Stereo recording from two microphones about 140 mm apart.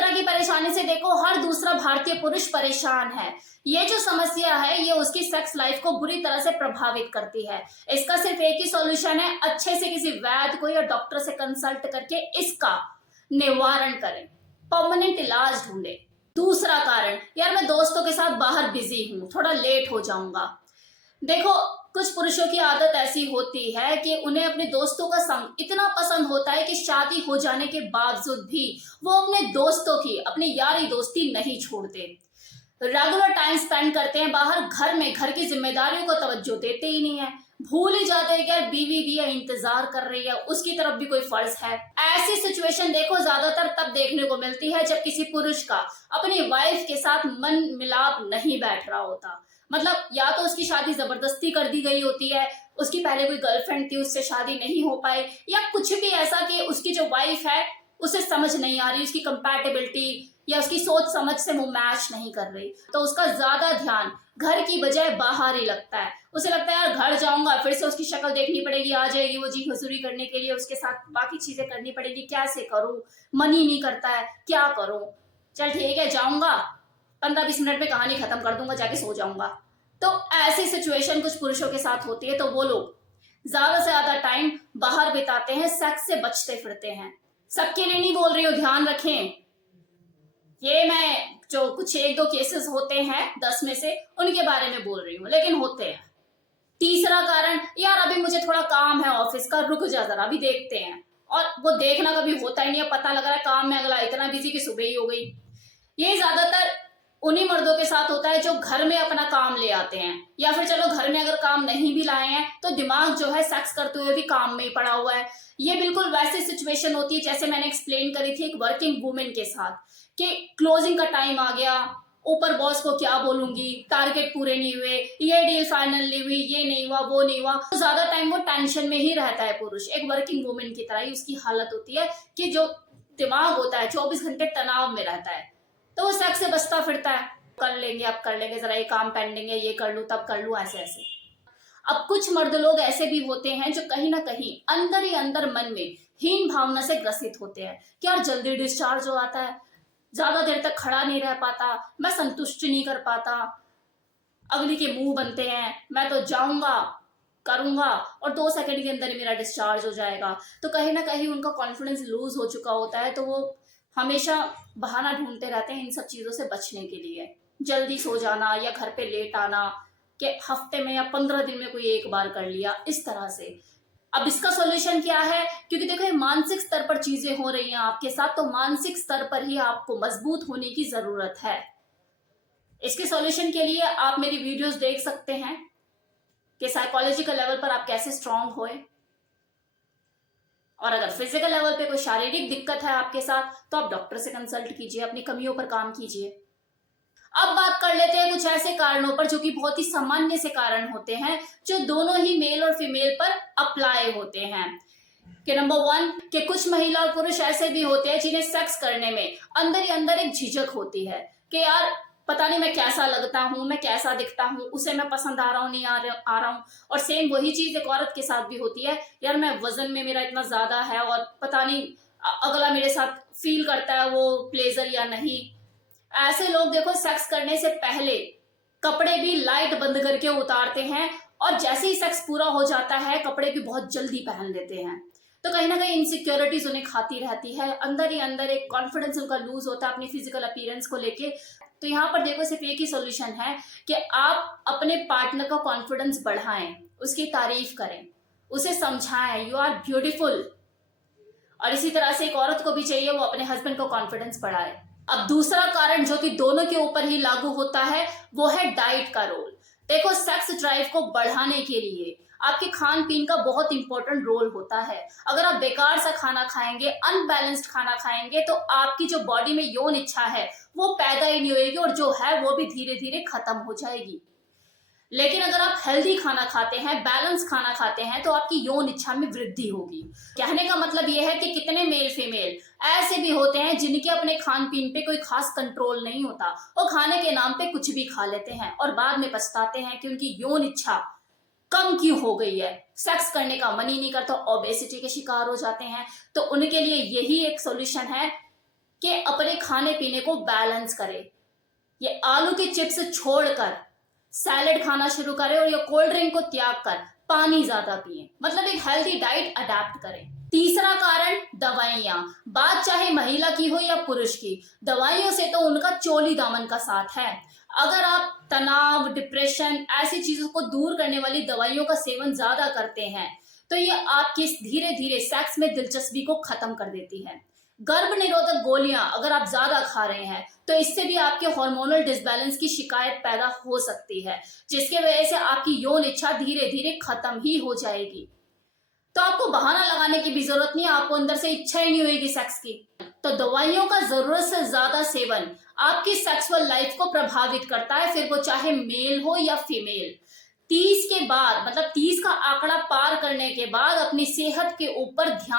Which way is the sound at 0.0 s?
15° right (ahead or behind).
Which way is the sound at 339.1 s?
20° right (ahead or behind).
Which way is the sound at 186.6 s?
15° right (ahead or behind).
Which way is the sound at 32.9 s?
15° right (ahead or behind).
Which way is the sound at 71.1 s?
20° right (ahead or behind).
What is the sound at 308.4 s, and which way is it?
A woman's voice, 20° right (ahead or behind).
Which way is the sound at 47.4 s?
15° right (ahead or behind).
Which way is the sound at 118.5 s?
15° right (ahead or behind).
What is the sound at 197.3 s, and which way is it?
A woman's voice, 15° right (ahead or behind).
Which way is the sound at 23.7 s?
20° right (ahead or behind).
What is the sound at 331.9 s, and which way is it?
A woman's voice, 15° right (ahead or behind).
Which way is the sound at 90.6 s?
15° right (ahead or behind).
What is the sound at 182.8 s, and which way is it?
A woman's voice, 15° right (ahead or behind).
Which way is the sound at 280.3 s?
15° right (ahead or behind).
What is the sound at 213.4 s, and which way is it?
A woman's voice, 15° right (ahead or behind).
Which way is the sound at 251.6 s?
15° right (ahead or behind).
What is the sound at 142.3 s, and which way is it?
A woman's voice, 15° right (ahead or behind).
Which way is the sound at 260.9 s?
20° right (ahead or behind).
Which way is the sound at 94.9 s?
15° right (ahead or behind).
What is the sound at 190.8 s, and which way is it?
A woman's voice, 15° right (ahead or behind).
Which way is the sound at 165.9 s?
20° right (ahead or behind).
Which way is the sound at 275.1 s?
15° right (ahead or behind).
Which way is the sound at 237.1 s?
15° right (ahead or behind).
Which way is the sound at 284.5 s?
15° right (ahead or behind).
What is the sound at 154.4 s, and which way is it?
A woman's voice, 15° right (ahead or behind).